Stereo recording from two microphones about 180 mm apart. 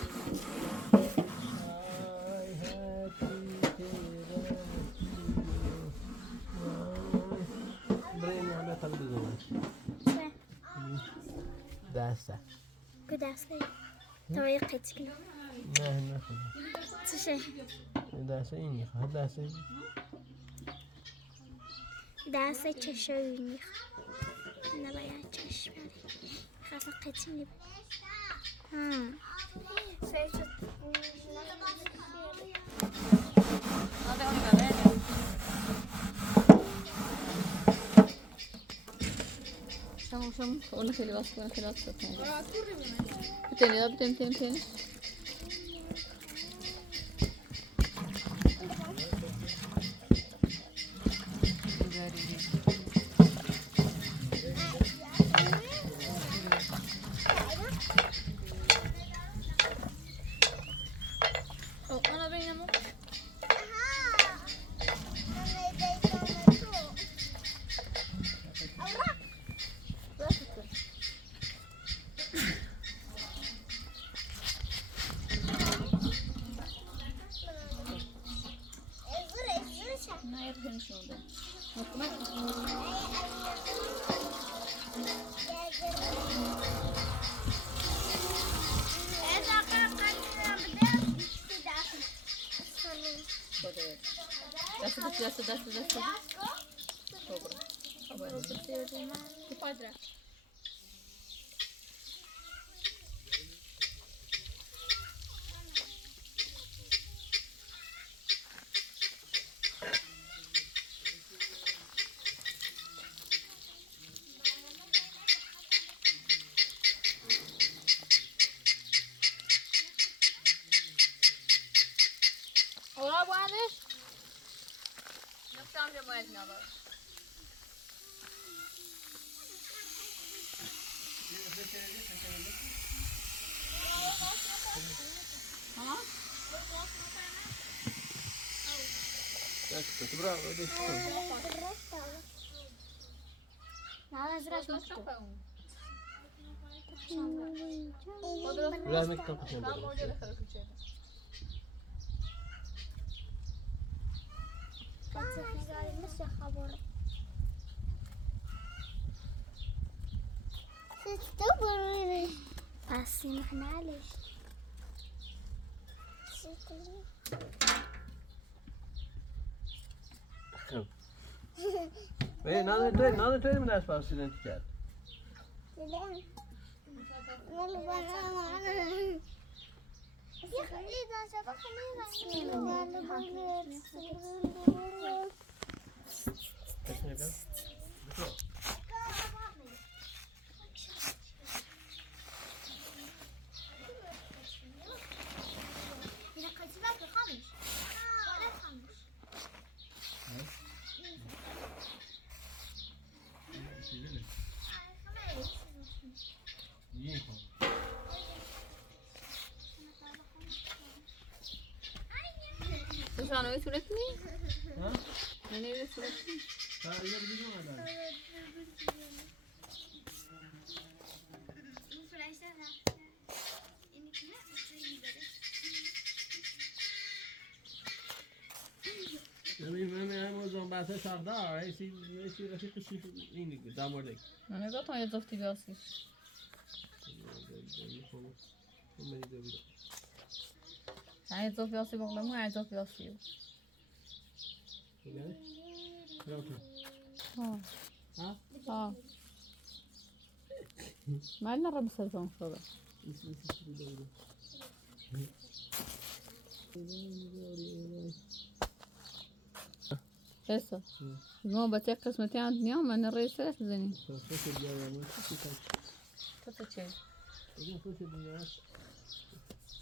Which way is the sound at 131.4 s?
60° right (ahead or behind).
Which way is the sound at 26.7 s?
65° left (ahead or behind).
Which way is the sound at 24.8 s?
65° left (ahead or behind).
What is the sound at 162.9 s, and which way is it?
A woman's voice, 65° right (ahead or behind).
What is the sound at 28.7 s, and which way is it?
Speech, 60° left (ahead or behind).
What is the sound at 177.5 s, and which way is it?
Speech, 35° right (ahead or behind).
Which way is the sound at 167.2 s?
80° right.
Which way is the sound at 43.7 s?
25° right (ahead or behind).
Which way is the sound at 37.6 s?
10° right (ahead or behind).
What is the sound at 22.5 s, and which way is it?
Speech, 65° left (ahead or behind).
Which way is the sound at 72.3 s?
90° right.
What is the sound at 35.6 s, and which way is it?
Rub, centre (ahead or behind).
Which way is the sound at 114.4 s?
90° right.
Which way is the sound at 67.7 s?
60° right (ahead or behind).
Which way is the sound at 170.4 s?
15° left (ahead or behind).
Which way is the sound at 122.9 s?
10° right (ahead or behind).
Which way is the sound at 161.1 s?
25° left (ahead or behind).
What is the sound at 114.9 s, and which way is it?
Squawk, 80° right.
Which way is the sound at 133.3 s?
45° right (ahead or behind).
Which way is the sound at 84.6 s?
10° right (ahead or behind).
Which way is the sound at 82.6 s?
10° right (ahead or behind).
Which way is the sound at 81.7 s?
15° right (ahead or behind).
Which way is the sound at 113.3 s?
90° right.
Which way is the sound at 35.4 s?
10° right (ahead or behind).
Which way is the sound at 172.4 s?
15° left (ahead or behind).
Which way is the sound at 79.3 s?
15° right (ahead or behind).